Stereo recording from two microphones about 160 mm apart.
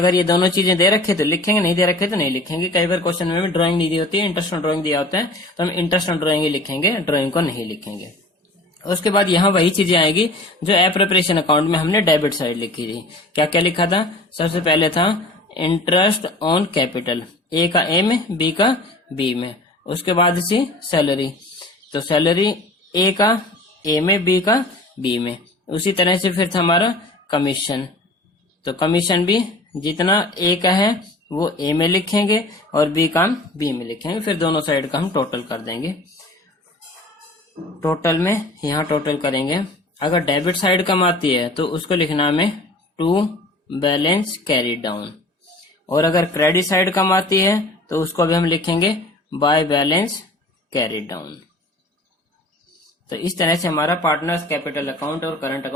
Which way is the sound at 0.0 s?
25° left (ahead or behind).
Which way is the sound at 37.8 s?
15° left (ahead or behind).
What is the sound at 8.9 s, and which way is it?
Speech, 25° left (ahead or behind).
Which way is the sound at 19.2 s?
30° left (ahead or behind).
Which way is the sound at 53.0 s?
25° left (ahead or behind).